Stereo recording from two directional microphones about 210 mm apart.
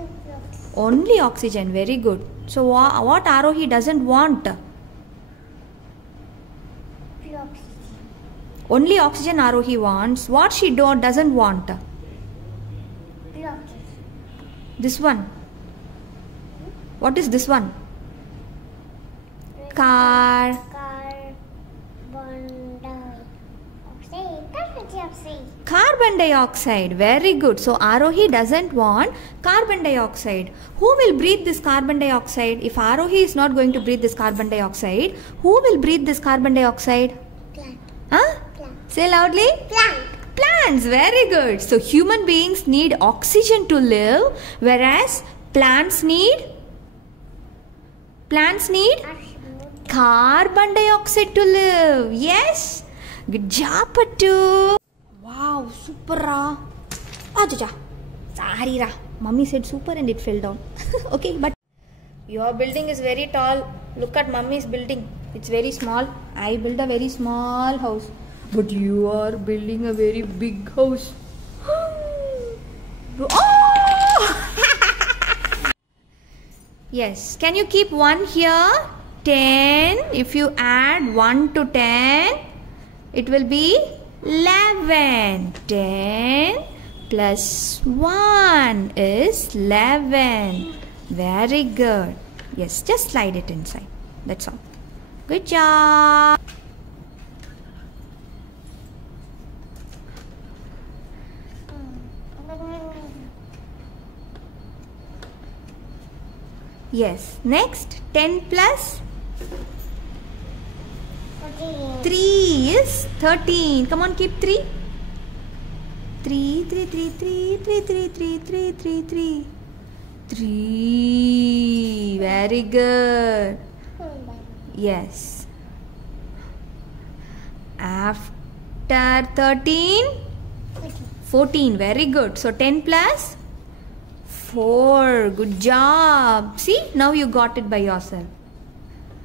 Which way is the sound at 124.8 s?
55° right (ahead or behind).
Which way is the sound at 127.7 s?
50° right (ahead or behind).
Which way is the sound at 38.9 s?
50° right (ahead or behind).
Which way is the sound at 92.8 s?
45° right (ahead or behind).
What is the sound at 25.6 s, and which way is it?
A woman's voice, 40° right (ahead or behind).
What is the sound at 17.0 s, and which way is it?
A woman's voice, 45° right (ahead or behind).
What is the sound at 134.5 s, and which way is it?
Speech, 55° right (ahead or behind).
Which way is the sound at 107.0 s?
50° right (ahead or behind).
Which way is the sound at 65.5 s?
20° right (ahead or behind).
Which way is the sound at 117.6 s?
55° right (ahead or behind).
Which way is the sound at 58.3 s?
35° right (ahead or behind).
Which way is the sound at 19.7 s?
45° right (ahead or behind).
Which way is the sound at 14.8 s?
45° right (ahead or behind).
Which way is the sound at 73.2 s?
10° right (ahead or behind).